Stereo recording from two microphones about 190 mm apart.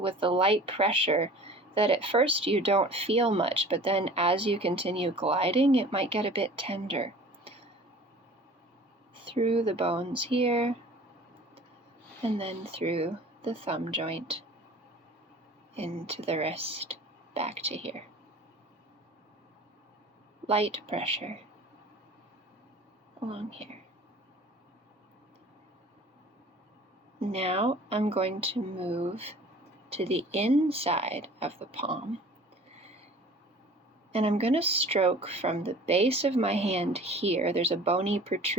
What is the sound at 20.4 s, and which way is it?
Speech, 30° right (ahead or behind).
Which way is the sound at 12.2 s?
30° right (ahead or behind).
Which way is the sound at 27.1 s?
30° right (ahead or behind).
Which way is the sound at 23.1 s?
30° right (ahead or behind).